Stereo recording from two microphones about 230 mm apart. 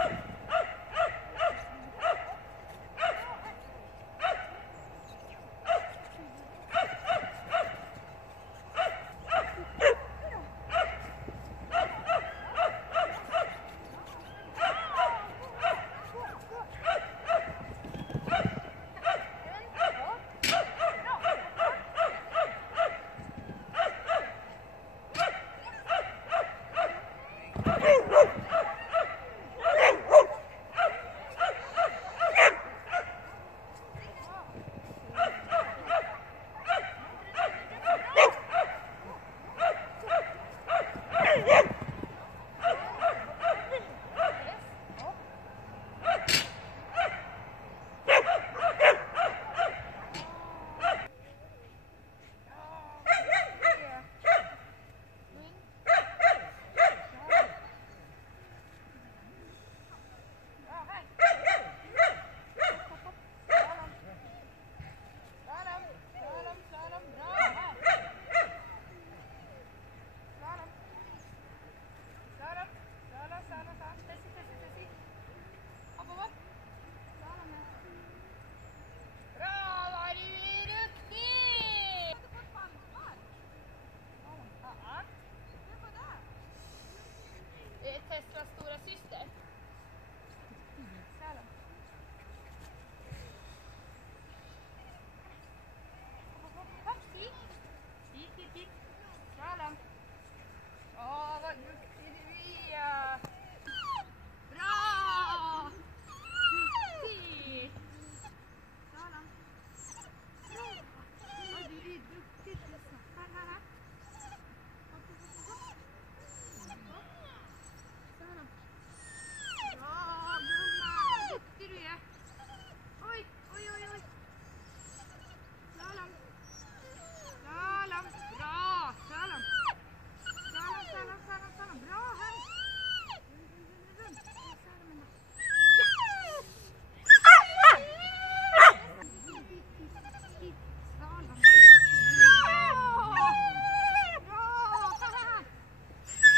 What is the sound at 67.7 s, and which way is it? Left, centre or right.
Dog, left.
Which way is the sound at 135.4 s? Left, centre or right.
Centre.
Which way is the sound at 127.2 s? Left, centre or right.
Centre.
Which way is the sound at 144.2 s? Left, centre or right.
Centre.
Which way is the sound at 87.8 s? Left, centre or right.
Centre.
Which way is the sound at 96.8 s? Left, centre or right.
Centre.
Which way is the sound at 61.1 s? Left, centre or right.
Left.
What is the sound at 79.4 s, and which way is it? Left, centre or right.
Child singing, centre.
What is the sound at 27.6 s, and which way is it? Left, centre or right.
Bow-wow, centre.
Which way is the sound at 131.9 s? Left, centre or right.
Centre.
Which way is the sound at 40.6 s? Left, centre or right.
Centre.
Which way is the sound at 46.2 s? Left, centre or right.
Left.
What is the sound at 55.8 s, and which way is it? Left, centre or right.
Dog, left.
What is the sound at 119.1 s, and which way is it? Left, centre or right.
Cat, centre.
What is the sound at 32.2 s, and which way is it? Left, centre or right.
Bow-wow, centre.